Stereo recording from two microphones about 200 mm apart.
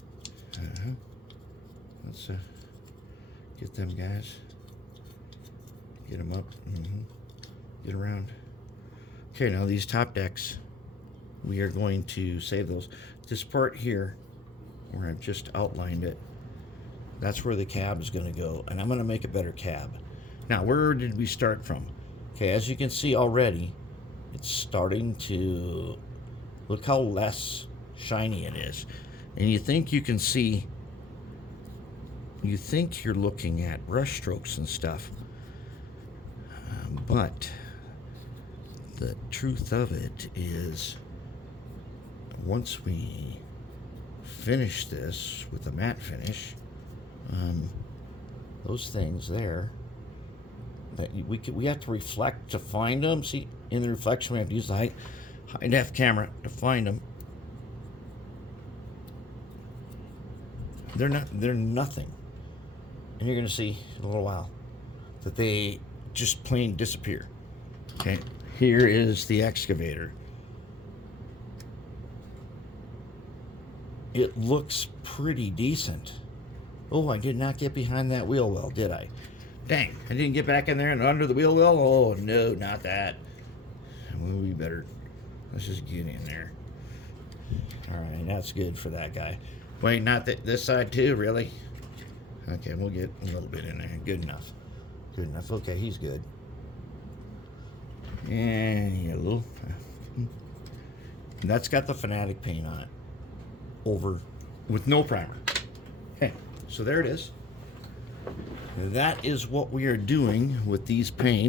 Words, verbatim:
Uh-huh. Let's uh, get them guys. Get them up. Mm-hmm. Get around. Okay, now these top decks, we are going to save those. This part here, where I've just outlined it, that's where the cab is going to go, and I'm going to make a better cab. Now, where did we start from? Okay, as you can see already, it's starting to look how less shiny it is. And you think you can see, you think you're looking at brush strokes and stuff, um, but the truth of it is, once we finish this with a matte finish, um, those things there, that we could, we have to reflect to find them. See, in the reflection, we have to use the high, high def camera to find them. They're not, they're nothing, and you're going to see in a little while that they just plain disappear. Okay, here is the excavator. It looks pretty decent. Oh, I did not get behind that wheel well, did I? Dang, I didn't get back in there and under the wheel well? Oh, no, not that. Well, we better, let's just get in there. All right, that's good for that guy. Wait, not that, this side too, really? Okay, we'll get a little bit in there. Good enough. Good enough. Okay, he's good. And yeah, a little. That's got the Fanatic paint on it. Over with no primer. Okay, so there it is. That is what we are doing with these paints.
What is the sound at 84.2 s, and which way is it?
Speech, 60° left (ahead or behind).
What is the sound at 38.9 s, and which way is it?
Speech, 50° left (ahead or behind).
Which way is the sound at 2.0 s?
60° left (ahead or behind).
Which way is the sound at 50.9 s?
25° left (ahead or behind).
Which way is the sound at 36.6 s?
50° left (ahead or behind).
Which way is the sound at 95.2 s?
20° left (ahead or behind).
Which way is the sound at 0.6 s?
55° left (ahead or behind).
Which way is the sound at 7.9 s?
60° left (ahead or behind).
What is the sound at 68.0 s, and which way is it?
Speech, 50° left (ahead or behind).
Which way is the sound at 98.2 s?
55° left (ahead or behind).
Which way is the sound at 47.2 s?
60° left (ahead or behind).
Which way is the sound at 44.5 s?
65° left (ahead or behind).